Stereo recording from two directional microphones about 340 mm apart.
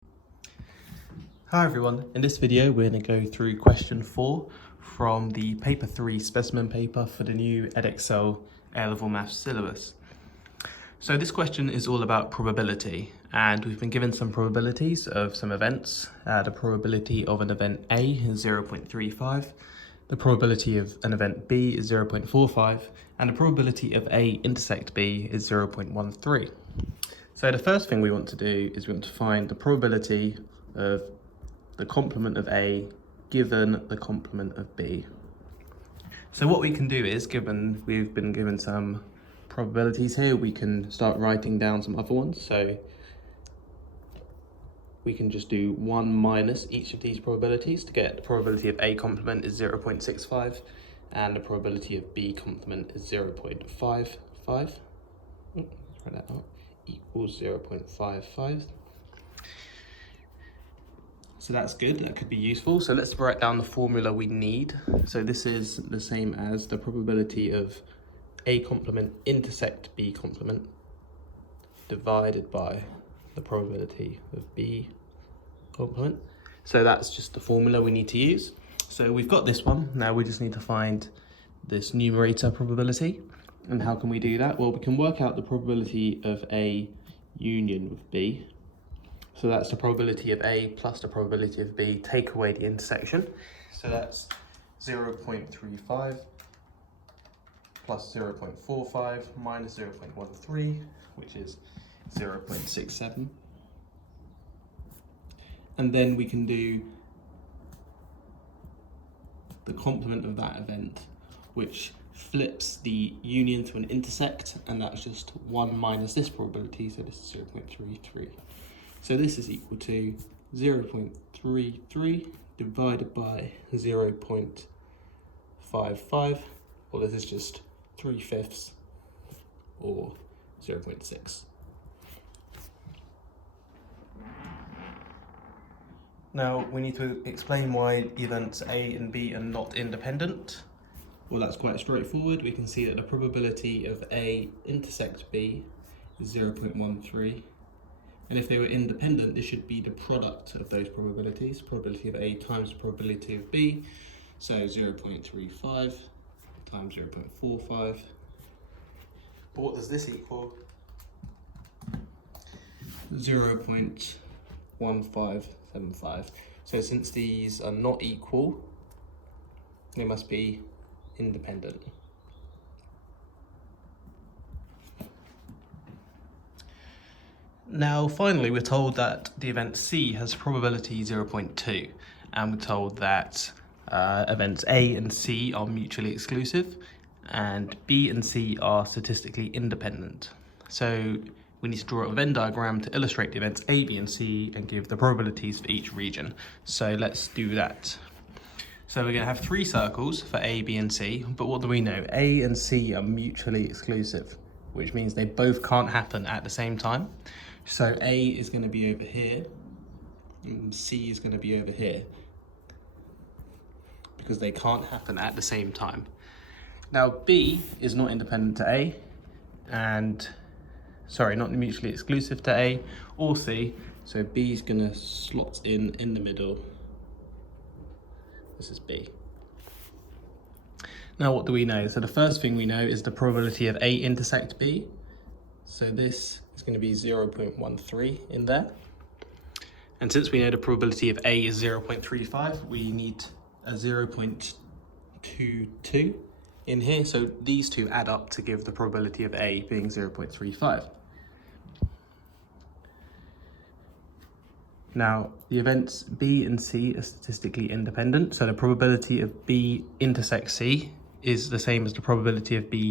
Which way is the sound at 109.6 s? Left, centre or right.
Centre.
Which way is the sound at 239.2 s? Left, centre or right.
Centre.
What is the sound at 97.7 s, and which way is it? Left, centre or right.
Speech, centre.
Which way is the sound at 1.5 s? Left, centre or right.
Centre.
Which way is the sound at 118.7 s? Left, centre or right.
Centre.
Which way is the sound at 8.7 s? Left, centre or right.
Centre.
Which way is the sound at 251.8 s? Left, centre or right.
Centre.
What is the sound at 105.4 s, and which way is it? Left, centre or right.
Speech, centre.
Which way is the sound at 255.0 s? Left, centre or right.
Centre.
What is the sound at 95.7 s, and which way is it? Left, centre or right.
Speech, centre.